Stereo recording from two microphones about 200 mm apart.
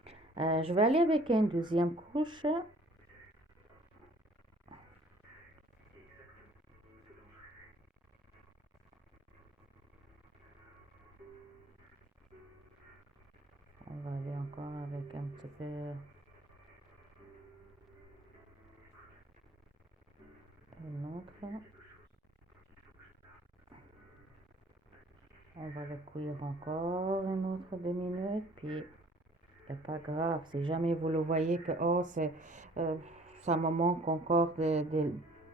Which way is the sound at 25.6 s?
20° right (ahead or behind).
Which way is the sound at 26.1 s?
30° right (ahead or behind).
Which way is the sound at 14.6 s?
25° right (ahead or behind).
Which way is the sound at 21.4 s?
25° right (ahead or behind).